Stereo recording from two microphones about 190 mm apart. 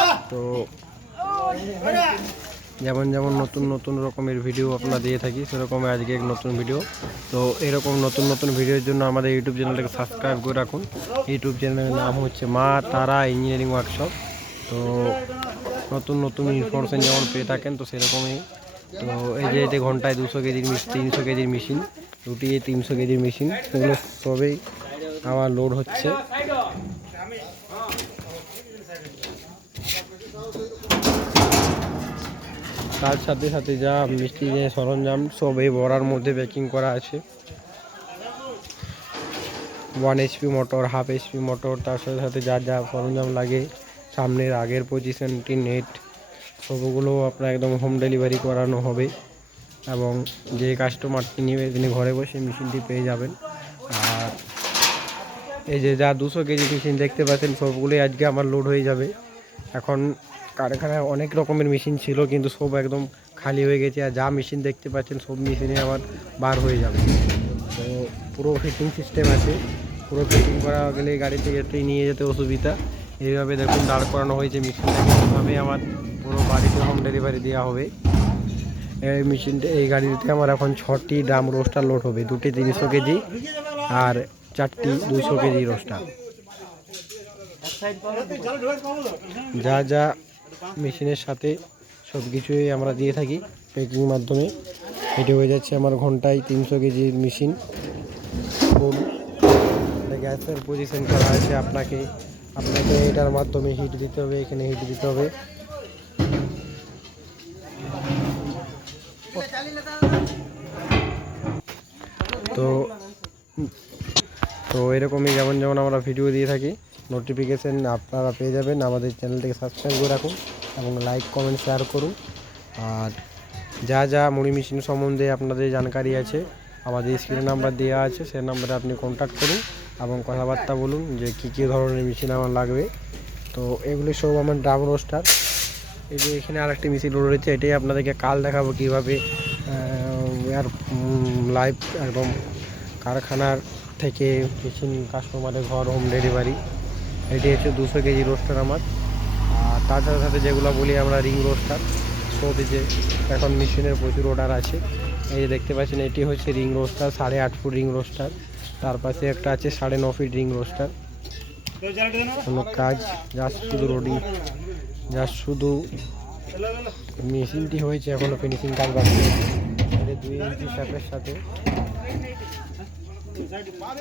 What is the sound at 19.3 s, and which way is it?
Speech, 5° right (ahead or behind).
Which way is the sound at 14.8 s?
5° right (ahead or behind).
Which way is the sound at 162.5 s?
20° left (ahead or behind).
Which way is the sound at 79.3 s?
30° right (ahead or behind).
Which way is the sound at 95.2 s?
45° right (ahead or behind).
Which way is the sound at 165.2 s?
Centre (ahead or behind).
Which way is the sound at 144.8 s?
25° right (ahead or behind).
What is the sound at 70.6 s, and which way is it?
Speech, 5° right (ahead or behind).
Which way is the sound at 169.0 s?
60° right (ahead or behind).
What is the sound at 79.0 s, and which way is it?
Speech, 10° right (ahead or behind).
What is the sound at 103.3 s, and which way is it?
Speech, 25° left (ahead or behind).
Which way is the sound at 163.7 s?
40° right (ahead or behind).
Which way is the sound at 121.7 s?
25° left (ahead or behind).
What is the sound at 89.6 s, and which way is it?
Speech, centre (ahead or behind).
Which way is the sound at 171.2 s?
55° right (ahead or behind).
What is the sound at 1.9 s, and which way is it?
Speech, 45° right (ahead or behind).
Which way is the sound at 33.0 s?
30° right (ahead or behind).